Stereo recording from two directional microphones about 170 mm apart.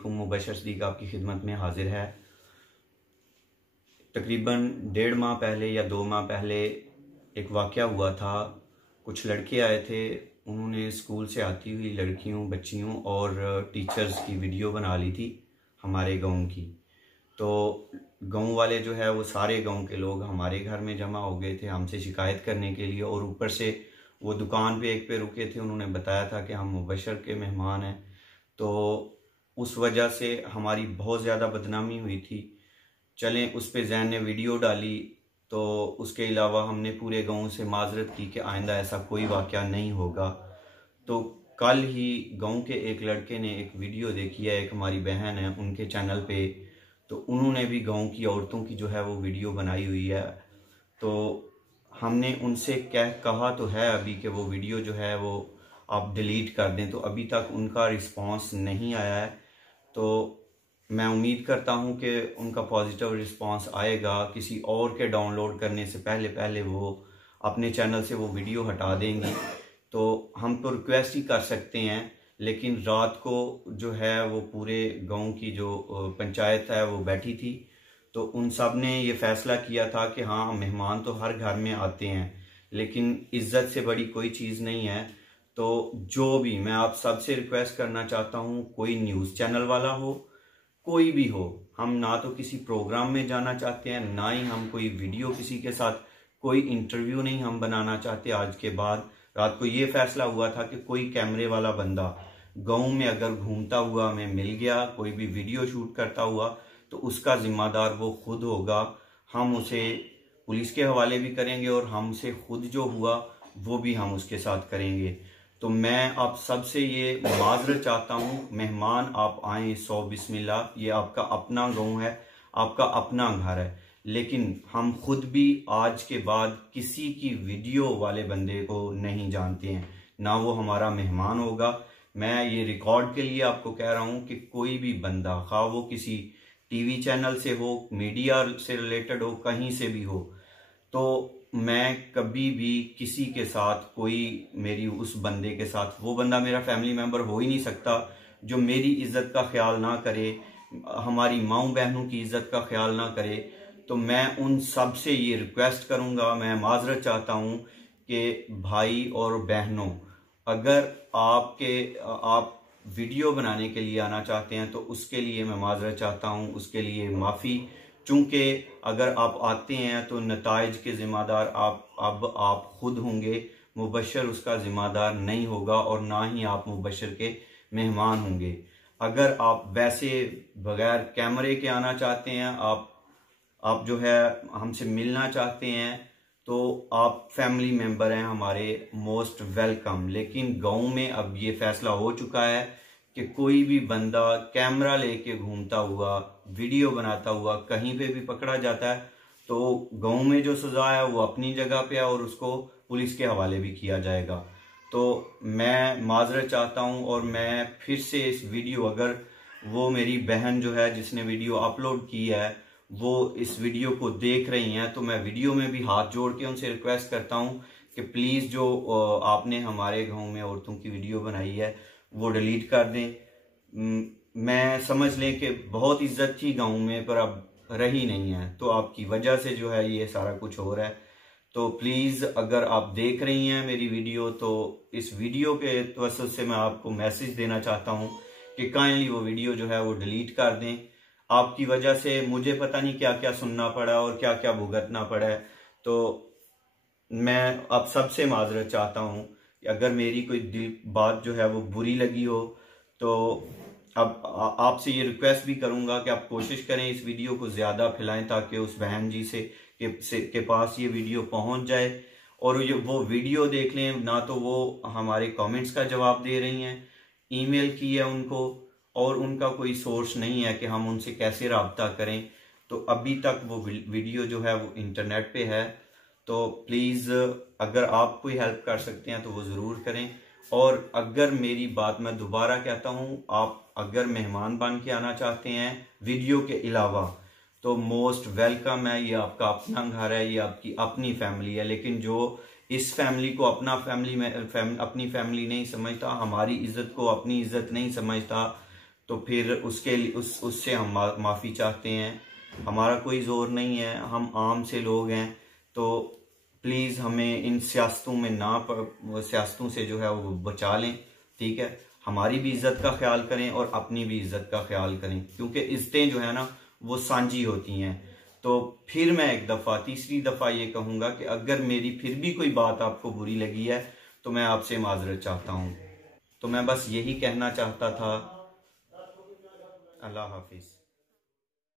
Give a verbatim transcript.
मुबशर सदीक आपकी खिदमत में हाजिर है। तकरीबन डेढ़ माह पहले या दो माह पहले एक वाक़या हुआ था। कुछ लड़के आए थे, उन्होंने स्कूल से आती हुई लड़कियों, बच्चियों और टीचर्स की वीडियो बना ली थी हमारे गांव की। तो गांव वाले जो है वो सारे गांव के लोग हमारे घर में जमा हो गए थे हमसे शिकायत करने के लिए, और ऊपर से वो दुकान पे एक पे रुके थे। उन्होंने बताया था कि हम मुबशर के मेहमान हैं, तो उस वजह से हमारी बहुत ज़्यादा बदनामी हुई थी। चलें, उस पे जैन ने वीडियो डाली, तो उसके अलावा हमने पूरे गांव से माजरत की कि आइंदा ऐसा कोई वाक़या नहीं होगा। तो कल ही गांव के एक लड़के ने एक वीडियो देखी है, एक हमारी बहन है उनके चैनल पे, तो उन्होंने भी गांव की औरतों की जो है वो वीडियो बनाई हुई है। तो हमने उनसे कह कहा तो है अभी कि वो वीडियो जो है वो आप डिलीट कर दें, तो अभी तक उनका रिस्पांस नहीं आया है। तो मैं उम्मीद करता हूं कि उनका पॉजिटिव रिस्पांस आएगा। किसी और के डाउनलोड करने से पहले पहले वो अपने चैनल से वो वीडियो हटा देंगी। तो हम तो रिक्वेस्ट ही कर सकते हैं, लेकिन रात को जो है वो पूरे गांव की जो पंचायत है वो बैठी थी, तो उन सब ने ये फैसला किया था कि हाँ, मेहमान तो हर घर में आते हैं, लेकिन इज्जत से बड़ी कोई चीज़ नहीं है। तो जो भी, मैं आप सबसे रिक्वेस्ट करना चाहता हूँ, कोई न्यूज़ चैनल वाला हो, कोई भी हो, हम ना तो किसी प्रोग्राम में जाना चाहते हैं, ना ही हम कोई वीडियो किसी के साथ, कोई इंटरव्यू नहीं हम बनाना चाहते। आज के बाद रात को ये फैसला हुआ था कि कोई कैमरे वाला बंदा गांव में अगर घूमता हुआ हमें मिल गया, कोई भी वीडियो शूट करता हुआ, तो उसका जिम्मेदार वो खुद होगा। हम उसे पुलिस के हवाले भी करेंगे और हमसे खुद जो हुआ वो भी हम उसके साथ करेंगे। तो मैं आप सबसे ये माजरत चाहता हूँ, मेहमान आप आएँ सौ बिस्मिल्लाह, ये आपका अपना गांव है, आपका अपना घर है, लेकिन हम खुद भी आज के बाद किसी की वीडियो वाले बंदे को नहीं जानते हैं, ना वो हमारा मेहमान होगा। मैं ये रिकॉर्ड के लिए आपको कह रहा हूँ कि कोई भी बंदा, खा वो किसी टीवी चैनल से हो, मीडिया से रिलेटेड हो, कहीं से भी हो, तो मैं कभी भी किसी के साथ, कोई मेरी उस बंदे के साथ, वो बंदा मेरा फैमिली मेंबर हो ही नहीं सकता जो मेरी इज्जत का ख्याल ना करे, हमारी माँ बहनों की इज्जत का ख्याल ना करे। तो मैं उन सब से ये रिक्वेस्ट करूँगा, मैं माजरत चाहता हूँ कि भाई और बहनों, अगर आपके आप वीडियो बनाने के लिए आना चाहते हैं तो उसके लिए मैं माजरत चाहता हूँ, उसके लिए माफ़ी। चूँकि अगर आप आते हैं तो नताइज के ज़िम्मेदार आप अब आप खुद होंगे, मुबशर उसका ज़िम्मेदार नहीं होगा, और ना ही आप मुबशर के मेहमान होंगे। अगर आप वैसे बगैर कैमरे के आना चाहते हैं, आप आप जो है हमसे मिलना चाहते हैं तो आप फैमिली मेंबर हैं हमारे, मोस्ट वेलकम। लेकिन गांव में अब ये फैसला हो चुका है कि कोई भी बंदा कैमरा लेके घूमता हुआ, वीडियो बनाता हुआ कहीं पे भी पकड़ा जाता है तो गांव में जो सजा है वो अपनी जगह पे है और उसको पुलिस के हवाले भी किया जाएगा। तो मैं माजरत चाहता हूं और मैं फिर से इस वीडियो, अगर वो मेरी बहन जो है जिसने वीडियो अपलोड की है वो इस वीडियो को देख रही हैं, तो मैं वीडियो में भी हाथ जोड़ के उनसे रिक्वेस्ट करता हूं कि प्लीज़ जो आपने हमारे गांव में औरतों की वीडियो बनाई है वो डिलीट कर दें। मैं समझ लें कि बहुत इज्जत थी गांव में पर अब रही नहीं है, तो आपकी वजह से जो है ये सारा कुछ हो रहा है। तो प्लीज़ अगर आप देख रही हैं मेरी वीडियो तो इस वीडियो के तवज्जुह से मैं आपको मैसेज देना चाहता हूं कि काइंडली वो वीडियो जो है वो डिलीट कर दें। आपकी वजह से मुझे पता नहीं क्या क्या सुनना पड़ा और क्या क्या भुगतना पड़ा है। तो मैं आप सबसे माजरत चाहता हूं कि अगर मेरी कोई दिल बात जो है वो बुरी लगी हो तो अब आपसे ये रिक्वेस्ट भी करूंगा कि आप कोशिश करें इस वीडियो को ज़्यादा फैलाएं ताकि उस बहन जी से के, से के पास ये वीडियो पहुंच जाए और ये वो वीडियो देख लें। ना तो वो हमारे कमेंट्स का जवाब दे रही हैं, ईमेल की है उनको और उनका कोई सोर्स नहीं है कि हम उनसे कैसे रब्ता करें। तो अभी तक वो वीडियो जो है वो इंटरनेट पे है। तो प्लीज़ अगर आप कोई हेल्प कर सकते हैं तो वो ज़रूर करें। और अगर मेरी बात मैं दोबारा कहता हूँ, आप अगर मेहमान बन के आना चाहते हैं वीडियो के अलावा तो मोस्ट वेलकम है। ये आपका अपना घर है, ये आपकी अपनी फैमिली है। लेकिन जो इस फैमिली को अपना फैमिली में फैम, अपनी फैमिली नहीं समझता, हमारी इज्जत को अपनी इज्जत नहीं समझता, तो फिर उसके उस उससे हम मा, माफ़ी चाहते हैं। हमारा कोई ज़ोर नहीं है, हम आम से लोग हैं। तो प्लीज़ हमें इन सियासतों में ना सियासतों से जो है वो बचा लें, ठीक है। हमारी भी इज्जत का ख्याल करें और अपनी भी इज्जत का ख्याल करें, क्योंकि इज्जतें जो है ना वो सांझी होती हैं। तो फिर मैं एक दफ़ा तीसरी दफ़ा ये कहूँगा कि अगर मेरी फिर भी कोई बात आपको बुरी लगी है तो मैं आपसे माजरत चाहता हूँ। तो मैं बस यही कहना चाहता था। अल्लाह हाफिज़।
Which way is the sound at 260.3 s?
10° left (ahead or behind).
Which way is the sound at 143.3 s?
5° left (ahead or behind).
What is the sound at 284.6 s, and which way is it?
Speech, 5° left (ahead or behind).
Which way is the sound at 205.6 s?
10° left (ahead or behind).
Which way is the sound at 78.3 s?
5° left (ahead or behind).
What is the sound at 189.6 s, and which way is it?
Speech, 10° left (ahead or behind).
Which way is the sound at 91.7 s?
5° left (ahead or behind).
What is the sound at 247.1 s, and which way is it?
A man's voice, 10° left (ahead or behind).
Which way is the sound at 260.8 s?
5° left (ahead or behind).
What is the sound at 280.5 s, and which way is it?
Speech, 5° left (ahead or behind).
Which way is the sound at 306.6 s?
10° left (ahead or behind).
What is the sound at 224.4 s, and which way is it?
Speech, 10° left (ahead or behind).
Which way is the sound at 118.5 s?
5° left (ahead or behind).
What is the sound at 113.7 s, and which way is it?
A man's voice, 5° left (ahead or behind).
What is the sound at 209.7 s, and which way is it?
Speech, 5° left (ahead or behind).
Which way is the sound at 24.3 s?
5° left (ahead or behind).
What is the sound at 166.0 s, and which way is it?
Speech, 5° left (ahead or behind).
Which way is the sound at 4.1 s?
5° left (ahead or behind).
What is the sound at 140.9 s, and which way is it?
Speech, 5° left (ahead or behind).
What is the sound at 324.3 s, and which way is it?
A man's voice, 5° left (ahead or behind).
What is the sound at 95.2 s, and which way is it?
A man's voice, 10° left (ahead or behind).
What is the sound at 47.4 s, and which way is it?
Speech, 5° left (ahead or behind).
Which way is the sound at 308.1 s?
5° left (ahead or behind).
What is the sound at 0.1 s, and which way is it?
Speech, 5° left (ahead or behind).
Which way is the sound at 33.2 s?
5° left (ahead or behind).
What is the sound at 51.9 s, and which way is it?
Speech, 5° left (ahead or behind).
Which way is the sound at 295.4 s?
5° left (ahead or behind).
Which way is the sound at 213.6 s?
5° left (ahead or behind).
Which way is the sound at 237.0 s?
10° left (ahead or behind).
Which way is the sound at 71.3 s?
5° left (ahead or behind).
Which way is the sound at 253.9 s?
5° left (ahead or behind).